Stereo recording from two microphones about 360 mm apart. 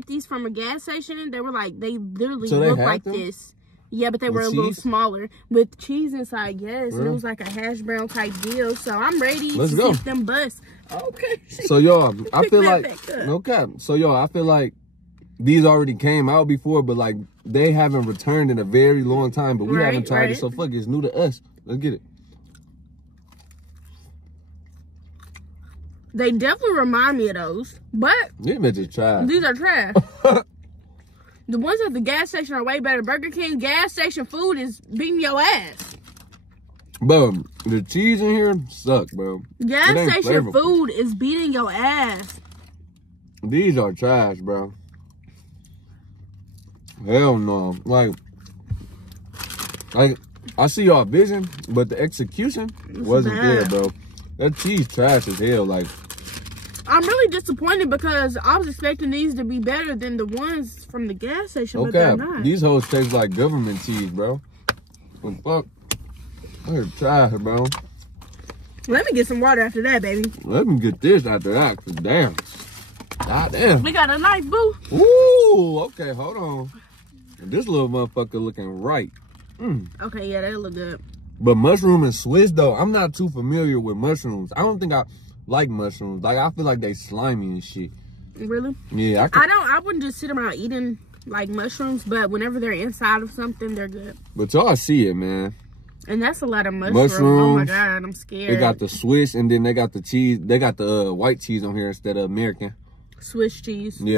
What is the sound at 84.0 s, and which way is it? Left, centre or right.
Speech, centre.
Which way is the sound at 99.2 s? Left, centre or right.
Centre.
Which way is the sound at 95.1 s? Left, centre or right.
Centre.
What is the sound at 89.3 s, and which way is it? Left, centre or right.
Speech, left.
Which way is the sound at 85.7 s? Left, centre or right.
Centre.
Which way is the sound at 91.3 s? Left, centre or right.
Centre.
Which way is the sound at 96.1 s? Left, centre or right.
Centre.